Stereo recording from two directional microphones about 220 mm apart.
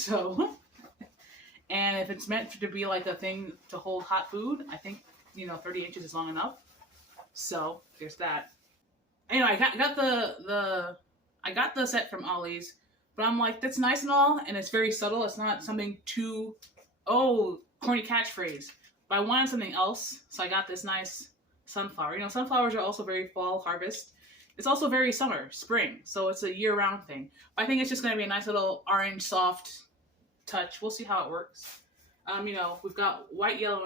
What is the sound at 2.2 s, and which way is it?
Speech, 5° right (ahead or behind).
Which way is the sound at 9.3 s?
5° right (ahead or behind).